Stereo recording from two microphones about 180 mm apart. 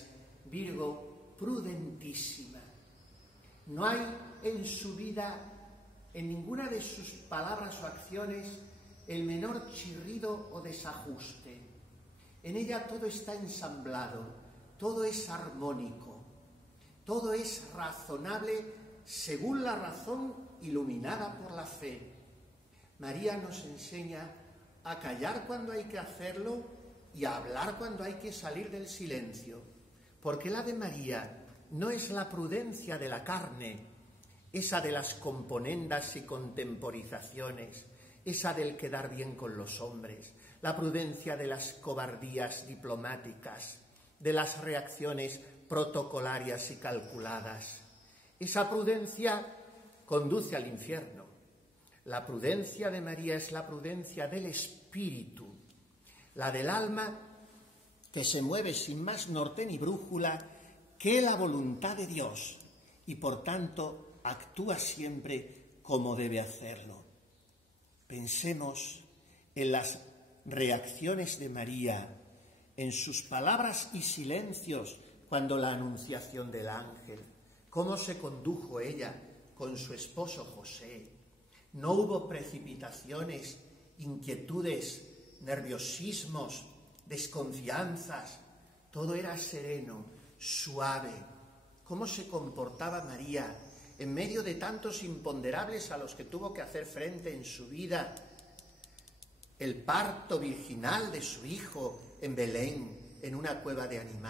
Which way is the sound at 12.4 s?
5° left (ahead or behind).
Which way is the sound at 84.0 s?
Centre (ahead or behind).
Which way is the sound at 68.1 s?
40° left (ahead or behind).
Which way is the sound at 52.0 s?
10° left (ahead or behind).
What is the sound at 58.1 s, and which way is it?
Speech, 25° left (ahead or behind).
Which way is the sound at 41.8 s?
10° left (ahead or behind).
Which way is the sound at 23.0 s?
Centre (ahead or behind).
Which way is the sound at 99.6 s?
Centre (ahead or behind).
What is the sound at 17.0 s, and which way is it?
A man's voice, centre (ahead or behind).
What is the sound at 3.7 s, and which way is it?
A man's voice, 10° left (ahead or behind).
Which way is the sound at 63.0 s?
40° left (ahead or behind).